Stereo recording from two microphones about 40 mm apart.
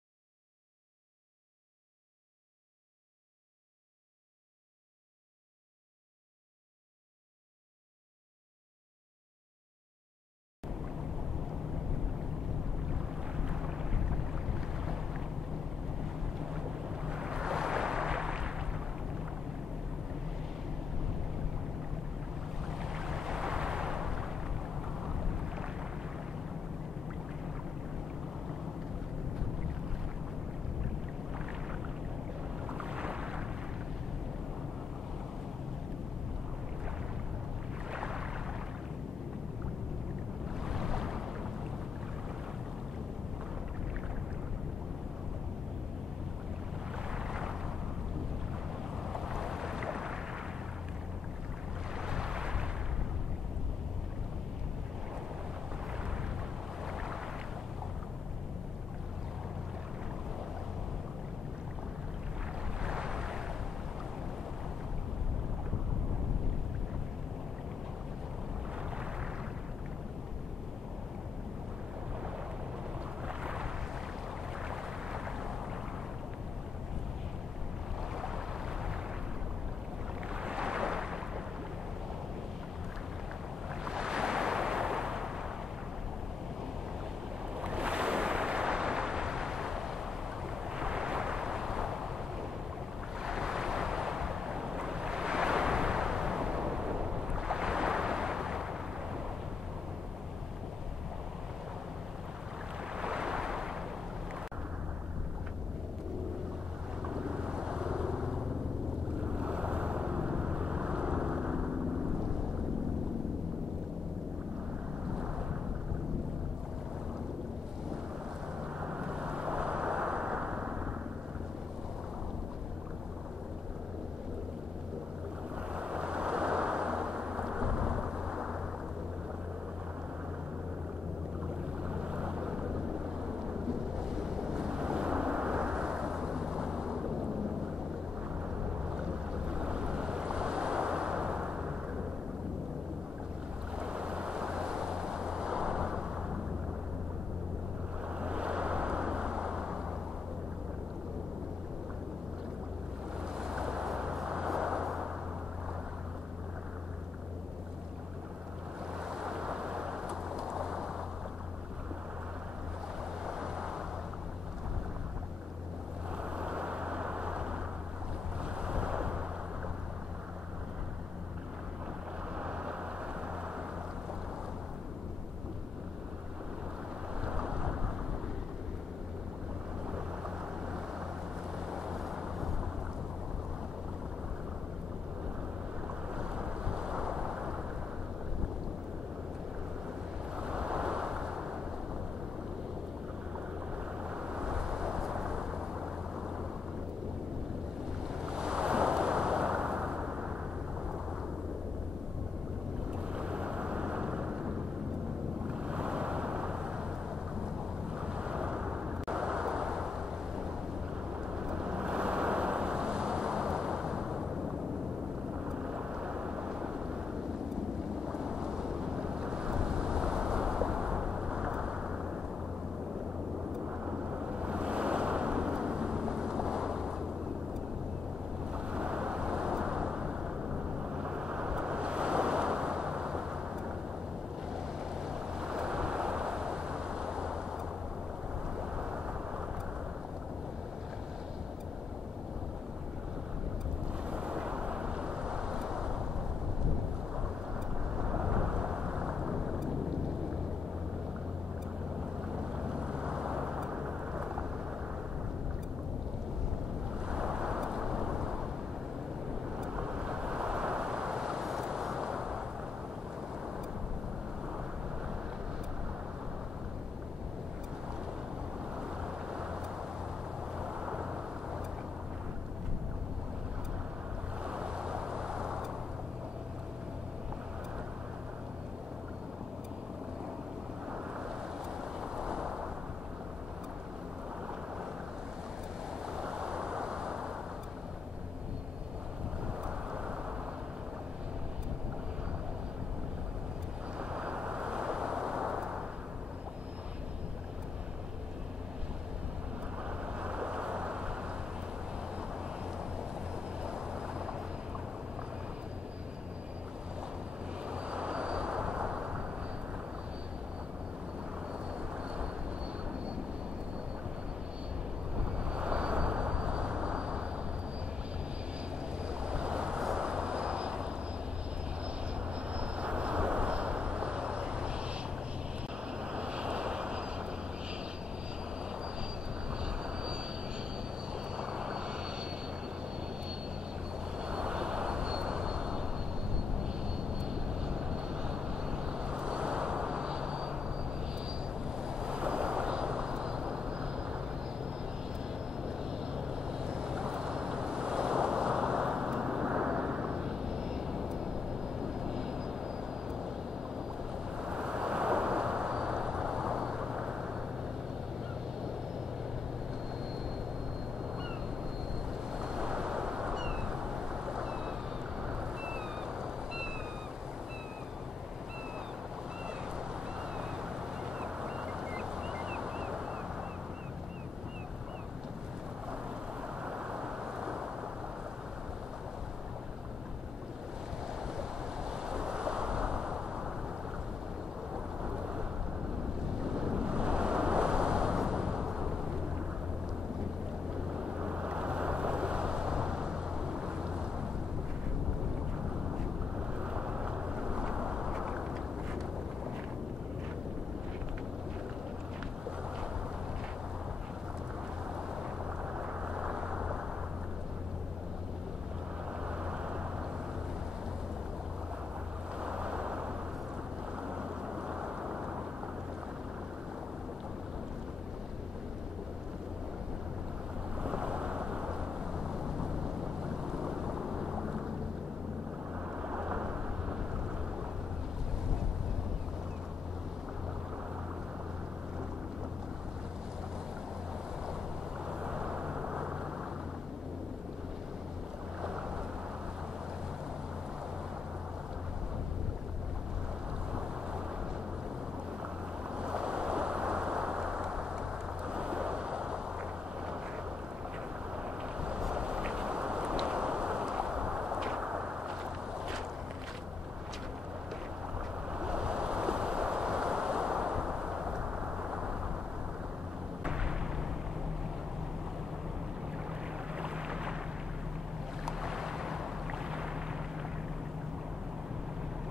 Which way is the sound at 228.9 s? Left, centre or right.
Right.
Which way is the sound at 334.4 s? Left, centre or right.
Right.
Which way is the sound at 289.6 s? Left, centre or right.
Right.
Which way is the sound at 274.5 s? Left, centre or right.
Right.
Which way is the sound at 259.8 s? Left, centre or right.
Right.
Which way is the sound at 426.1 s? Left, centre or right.
Right.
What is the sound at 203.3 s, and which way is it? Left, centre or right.
Vehicle, right.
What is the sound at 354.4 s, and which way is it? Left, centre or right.
Vehicle, right.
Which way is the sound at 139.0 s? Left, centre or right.
Right.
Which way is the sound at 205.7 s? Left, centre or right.
Right.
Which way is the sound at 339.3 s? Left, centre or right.
Right.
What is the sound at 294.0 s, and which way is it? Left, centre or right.
Vehicle, right.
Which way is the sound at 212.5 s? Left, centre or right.
Right.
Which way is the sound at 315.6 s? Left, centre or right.
Right.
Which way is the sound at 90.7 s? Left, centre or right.
Right.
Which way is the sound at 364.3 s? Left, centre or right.
Centre.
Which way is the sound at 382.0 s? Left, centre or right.
Right.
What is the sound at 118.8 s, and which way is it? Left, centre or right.
Vehicle, right.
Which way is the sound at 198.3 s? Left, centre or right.
Right.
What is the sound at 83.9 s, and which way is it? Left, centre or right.
Ocean, right.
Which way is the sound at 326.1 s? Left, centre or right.
Right.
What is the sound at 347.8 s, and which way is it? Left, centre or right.
Vehicle, right.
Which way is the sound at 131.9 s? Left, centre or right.
Right.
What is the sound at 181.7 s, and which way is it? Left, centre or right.
Vehicle, centre.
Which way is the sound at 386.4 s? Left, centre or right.
Centre.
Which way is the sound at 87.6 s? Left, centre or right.
Right.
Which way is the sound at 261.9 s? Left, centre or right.
Right.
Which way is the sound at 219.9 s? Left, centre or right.
Right.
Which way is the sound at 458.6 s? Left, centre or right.
Right.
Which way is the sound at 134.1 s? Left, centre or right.
Centre.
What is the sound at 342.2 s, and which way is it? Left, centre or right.
Vehicle, right.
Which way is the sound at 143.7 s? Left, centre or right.
Right.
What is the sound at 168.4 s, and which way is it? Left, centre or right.
Waves, right.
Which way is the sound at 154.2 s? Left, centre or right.
Centre.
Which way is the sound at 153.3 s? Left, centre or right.
Right.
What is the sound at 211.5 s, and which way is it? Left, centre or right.
Waves, right.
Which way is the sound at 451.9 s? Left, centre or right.
Right.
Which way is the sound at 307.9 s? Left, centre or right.
Right.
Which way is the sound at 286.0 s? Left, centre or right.
Right.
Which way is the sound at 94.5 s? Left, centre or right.
Centre.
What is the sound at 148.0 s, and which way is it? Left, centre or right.
Vehicle, right.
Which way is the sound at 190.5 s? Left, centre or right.
Right.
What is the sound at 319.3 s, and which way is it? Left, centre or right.
Vehicle, right.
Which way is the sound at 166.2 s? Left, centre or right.
Right.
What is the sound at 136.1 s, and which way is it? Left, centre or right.
Vehicle, centre.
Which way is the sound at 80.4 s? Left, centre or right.
Right.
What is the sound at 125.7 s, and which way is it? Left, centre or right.
Waves, right.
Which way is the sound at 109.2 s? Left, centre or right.
Right.